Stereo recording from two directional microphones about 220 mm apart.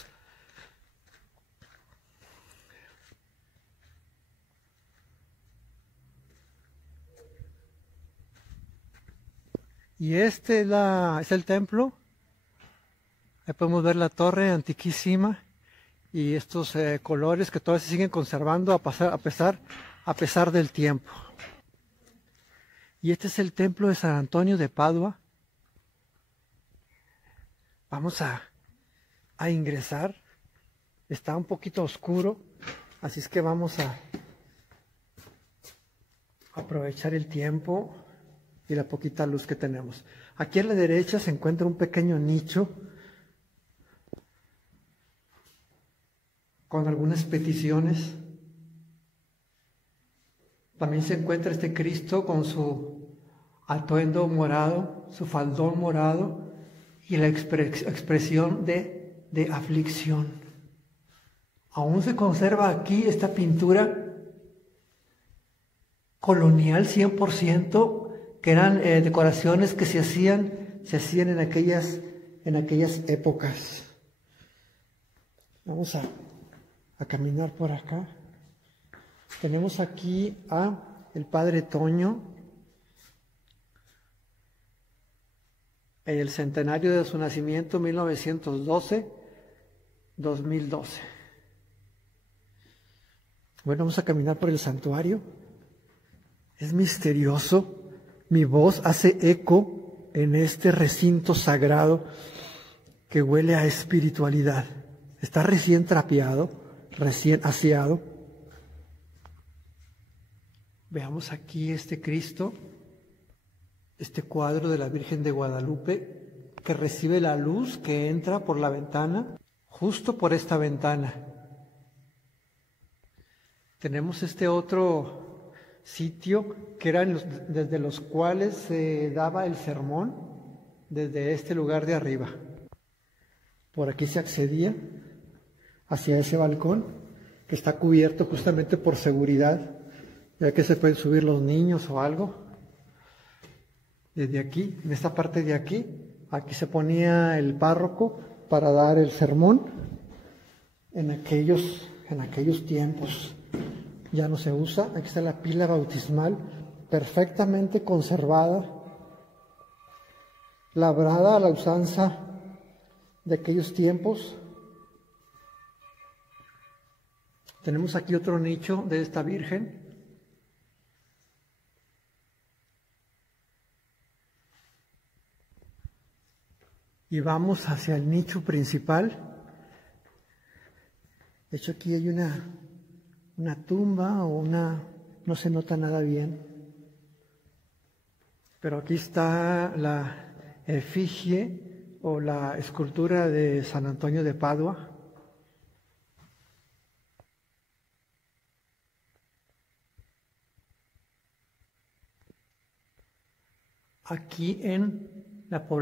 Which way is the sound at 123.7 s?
Centre (ahead or behind).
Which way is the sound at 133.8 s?
20° right (ahead or behind).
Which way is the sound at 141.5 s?
20° right (ahead or behind).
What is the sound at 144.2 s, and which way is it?
A man's voice, centre (ahead or behind).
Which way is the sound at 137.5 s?
35° right (ahead or behind).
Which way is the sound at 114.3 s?
15° left (ahead or behind).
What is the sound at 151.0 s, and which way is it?
Speech, 35° right (ahead or behind).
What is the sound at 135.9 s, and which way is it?
Speech, 25° right (ahead or behind).